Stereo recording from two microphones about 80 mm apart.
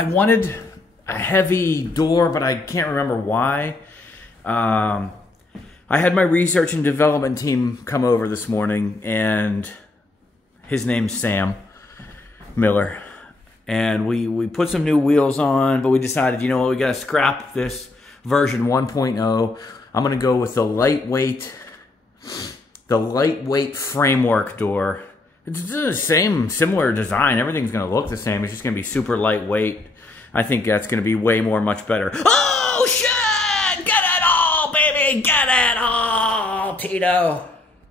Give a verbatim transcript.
I wanted a heavy door, but I can't remember why. Um, I had my research and development team come over this morning, and his name's Sam Miller. And we, we put some new wheels on, but we decided, you know what, we got to scrap this version one point oh. I'm going to go with the lightweight, the lightweight framework door. It's the same, similar design. Everything's going to look the same. It's just going to be super lightweight. I think that's going to be way more, much better. Oh, shit! Get it all, baby! Get it all, Tito!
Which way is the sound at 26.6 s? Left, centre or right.
Left.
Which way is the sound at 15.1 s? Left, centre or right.
Centre.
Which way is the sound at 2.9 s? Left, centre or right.
Left.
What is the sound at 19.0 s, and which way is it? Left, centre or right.
Speech, left.